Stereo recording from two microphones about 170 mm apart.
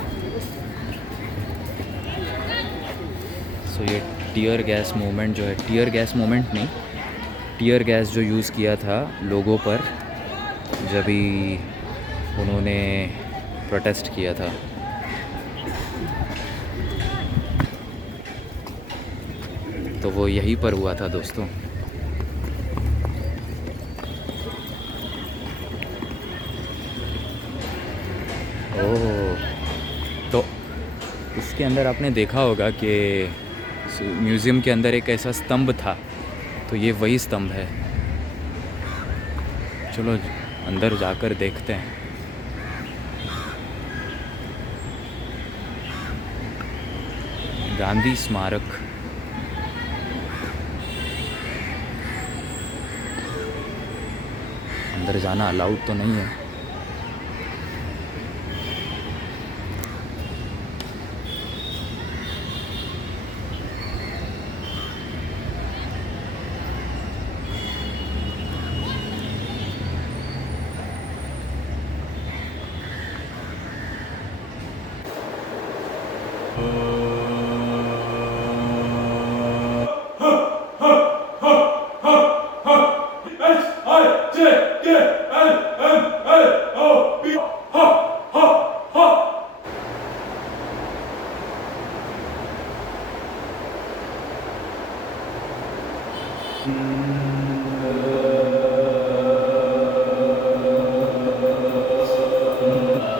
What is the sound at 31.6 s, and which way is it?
Speech, 15° right (ahead or behind).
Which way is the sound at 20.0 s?
Centre (ahead or behind).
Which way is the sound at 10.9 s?
10° right (ahead or behind).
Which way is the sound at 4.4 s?
5° right (ahead or behind).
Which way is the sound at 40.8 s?
5° left (ahead or behind).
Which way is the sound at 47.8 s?
5° right (ahead or behind).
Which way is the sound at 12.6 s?
5° right (ahead or behind).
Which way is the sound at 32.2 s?
5° left (ahead or behind).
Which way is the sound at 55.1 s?
25° right (ahead or behind).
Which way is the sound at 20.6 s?
5° right (ahead or behind).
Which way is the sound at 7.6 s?
5° right (ahead or behind).